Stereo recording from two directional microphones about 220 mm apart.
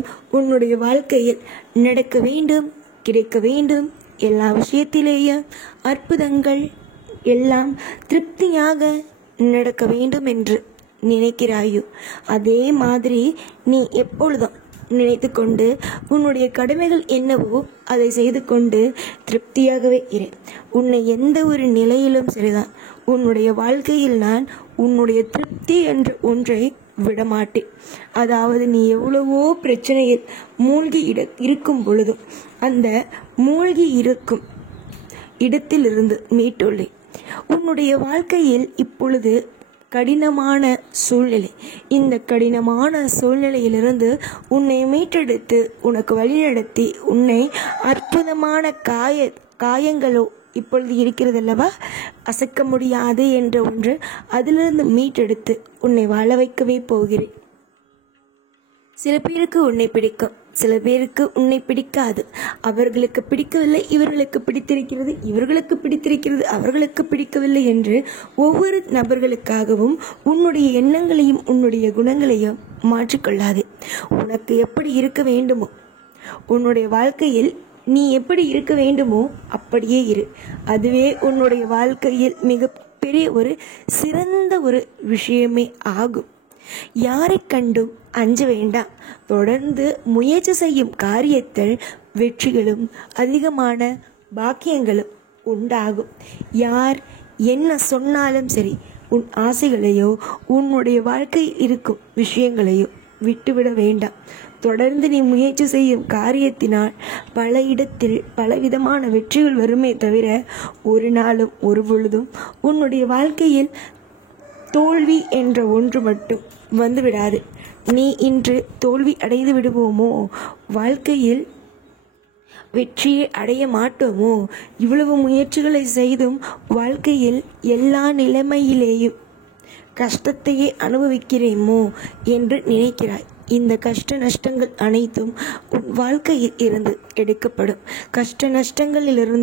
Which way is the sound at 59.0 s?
50° right (ahead or behind).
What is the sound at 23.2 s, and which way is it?
Speech, 50° right (ahead or behind).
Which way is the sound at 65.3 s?
45° right (ahead or behind).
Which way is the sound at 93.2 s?
50° right (ahead or behind).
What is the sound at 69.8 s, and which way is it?
A woman's voice, 45° right (ahead or behind).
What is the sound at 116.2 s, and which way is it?
Speech, 50° right (ahead or behind).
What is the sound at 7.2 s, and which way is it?
A woman's voice, 35° right (ahead or behind).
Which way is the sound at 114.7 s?
40° right (ahead or behind).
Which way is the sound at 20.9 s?
55° right (ahead or behind).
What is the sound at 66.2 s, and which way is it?
A woman's voice, 50° right (ahead or behind).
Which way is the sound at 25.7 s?
50° right (ahead or behind).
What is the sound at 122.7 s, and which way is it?
Speech, 45° right (ahead or behind).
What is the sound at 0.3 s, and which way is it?
Speech, 50° right (ahead or behind).